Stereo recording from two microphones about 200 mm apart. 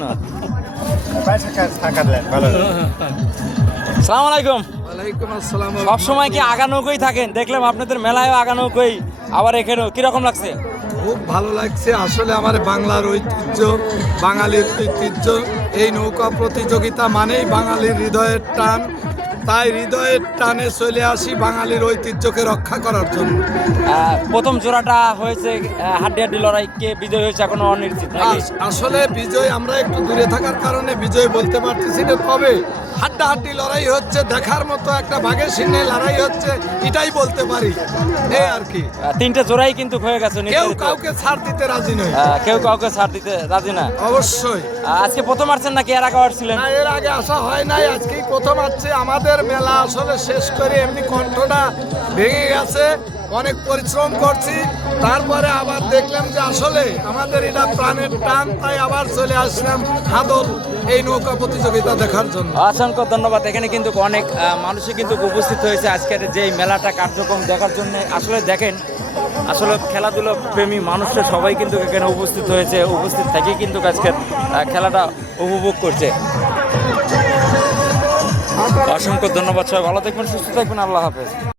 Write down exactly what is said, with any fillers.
আসসালামু আলাইকুম। ওয়ালাইকুম আসসালাম। সব সময় কি আগানৌকোই থাকেন? দেখলাম আপনাদের মেলায় আগানৌকোই, আবার এখানেও কিরকম লাগছে? খুব ভালো লাগছে। আসলে আমার বাংলার ঐতিহ্য, বাঙালির ঐতিহ্য, এই নৌকা প্রতিযোগিতা মানেই বাঙালির হৃদয়ের টান। তাই হৃদয়ের টানে চলে আসি বাঙালির ঐতিহ্যকে রক্ষা করার জন্য। প্রথম জোড়াটা হয়েছে হাড্ডি হাড্ডি লড়াই, কে বিজয় হয়েছে এখনো অনিশ্চিত। আসলে বিজয় আমরা একটু দূরে থাকার কারণে বিজয় বলতে পারতেছি না, তবে হাড্ডা হাড্ডি লড়াই হচ্ছে, দেখার মতো একটা বাঘের সিংহে লড়াই হচ্ছে, এটাই বলতে পারি। এই আর কি, তিনটে জোড়াই কিন্তু হয়ে গেছে, কেউ কাউকে ছাড় দিতে রাজি নয়, কেউ কাউকে ছাড় দিতে রাজি না। অবশ্যই আজকে প্রথম আসছেন নাকি এর আগে আসছিলেন? না, এর আগে আসা হয় নাই, আজকেই প্রথম আসছে। আমাদের মেলা আসলে শেষ করে এমনি কণ্ঠটা ভেঙে গেছে, অনেক পরিশ্রম করছি, তারপরে আবার দেখলাম যে আসলে আমাদের এটা প্রাণের টান, তাই আবার চলে আসলাম হাদল এই নৌকা প্রতিযোগিতা দেখার জন্য। অসংখ্য ধন্যবাদ। এখানে কিন্তু অনেক মানুষই কিন্তু উপস্থিত হয়েছে আজকের যে মেলাটা কার্যক্রম দেখার জন্য। আসলে দেখেন, আসলে খেলাধুলো প্রেমী মানুষরা সবাই কিন্তু এখানে উপস্থিত হয়েছে, উপস্থিত থেকে কিন্তু আজকের খেলাটা উপভোগ করছে। অসংখ্য ধন্যবাদ, সবাই ভালো থাকবেন, সুস্থ থাকবেন, আল্লাহ হাফেজ।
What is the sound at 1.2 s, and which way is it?
Speech, 15° left (ahead or behind).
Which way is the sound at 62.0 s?
5° right (ahead or behind).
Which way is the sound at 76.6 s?
5° left (ahead or behind).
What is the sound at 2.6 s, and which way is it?
Speech, 55° left (ahead or behind).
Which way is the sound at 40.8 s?
5° right (ahead or behind).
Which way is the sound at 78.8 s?
Centre (ahead or behind).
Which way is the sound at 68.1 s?
5° right (ahead or behind).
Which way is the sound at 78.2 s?
20° right (ahead or behind).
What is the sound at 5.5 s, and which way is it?
Speech, 5° right (ahead or behind).